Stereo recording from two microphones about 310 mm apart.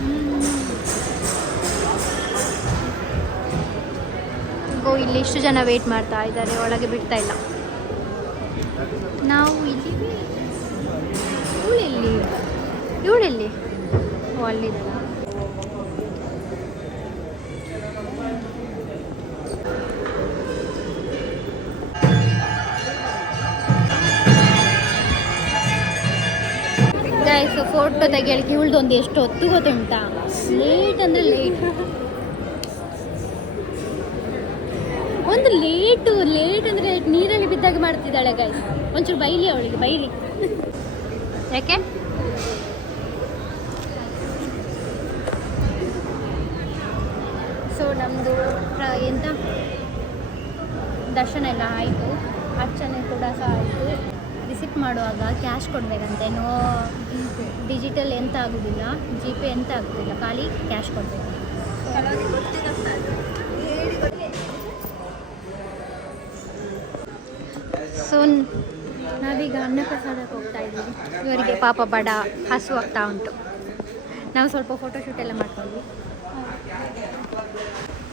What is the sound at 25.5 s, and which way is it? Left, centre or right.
Music, centre.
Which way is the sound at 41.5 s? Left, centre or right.
Centre.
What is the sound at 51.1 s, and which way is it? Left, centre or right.
Speech, centre.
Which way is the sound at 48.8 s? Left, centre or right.
Centre.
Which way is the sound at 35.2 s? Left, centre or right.
Centre.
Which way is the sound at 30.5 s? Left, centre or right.
Centre.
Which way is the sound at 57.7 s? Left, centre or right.
Centre.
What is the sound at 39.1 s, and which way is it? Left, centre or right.
A woman's voice, centre.